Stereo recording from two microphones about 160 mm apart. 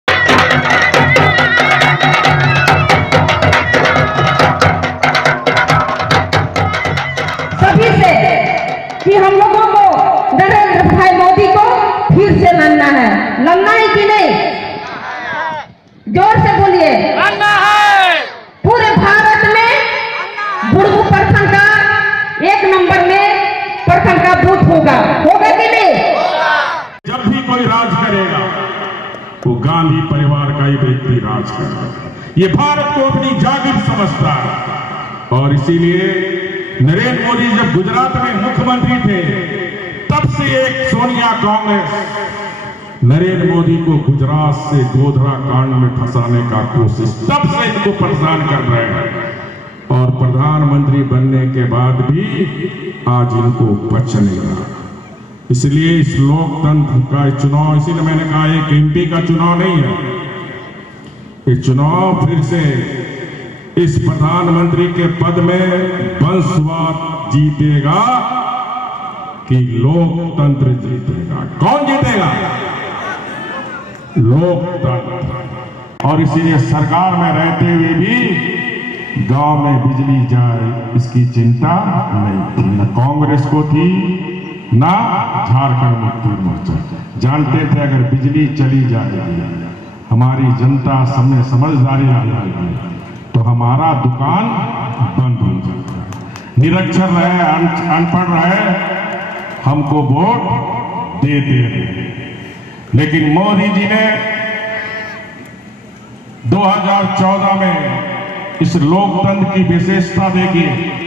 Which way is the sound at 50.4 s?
55° right (ahead or behind).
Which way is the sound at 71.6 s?
55° right (ahead or behind).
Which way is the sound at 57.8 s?
50° right (ahead or behind).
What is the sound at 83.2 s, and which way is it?
Mantra, 25° right (ahead or behind).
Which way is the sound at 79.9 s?
45° right (ahead or behind).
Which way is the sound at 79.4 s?
30° right (ahead or behind).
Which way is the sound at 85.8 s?
30° right (ahead or behind).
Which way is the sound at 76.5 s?
30° right (ahead or behind).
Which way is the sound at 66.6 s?
55° right (ahead or behind).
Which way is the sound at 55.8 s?
45° right (ahead or behind).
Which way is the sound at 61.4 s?
50° right (ahead or behind).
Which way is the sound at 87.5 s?
50° right (ahead or behind).